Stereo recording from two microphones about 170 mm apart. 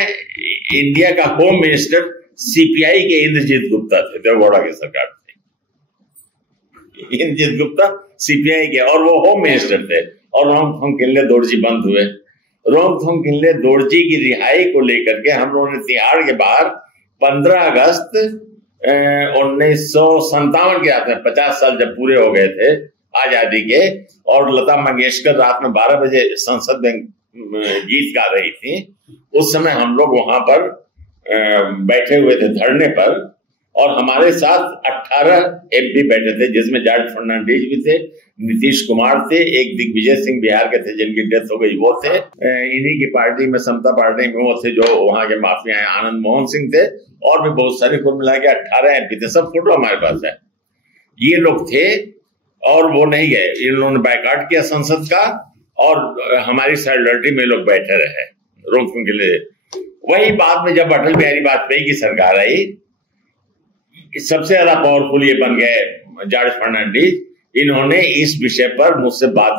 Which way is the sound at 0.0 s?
60° right (ahead or behind).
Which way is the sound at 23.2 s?
70° right (ahead or behind).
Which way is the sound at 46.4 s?
65° right (ahead or behind).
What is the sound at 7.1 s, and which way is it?
Speech, 75° right (ahead or behind).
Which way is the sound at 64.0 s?
60° right (ahead or behind).